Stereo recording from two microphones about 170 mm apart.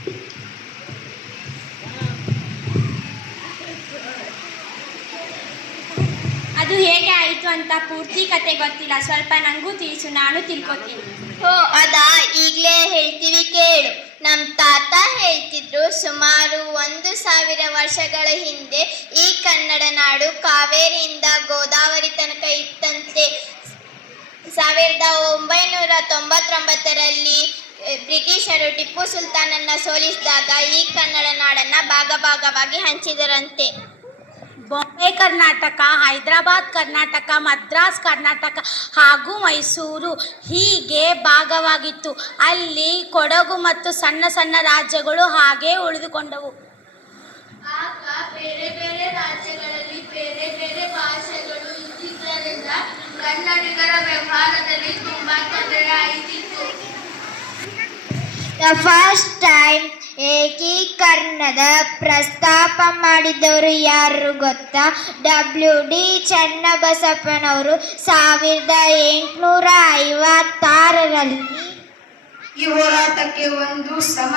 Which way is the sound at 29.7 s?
10° right (ahead or behind).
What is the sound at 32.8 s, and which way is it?
A woman's voice, 10° left (ahead or behind).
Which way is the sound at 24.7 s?
10° right (ahead or behind).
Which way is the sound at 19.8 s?
10° right (ahead or behind).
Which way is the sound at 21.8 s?
35° right (ahead or behind).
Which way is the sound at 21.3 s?
15° right (ahead or behind).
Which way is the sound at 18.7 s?
35° right (ahead or behind).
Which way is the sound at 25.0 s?
30° right (ahead or behind).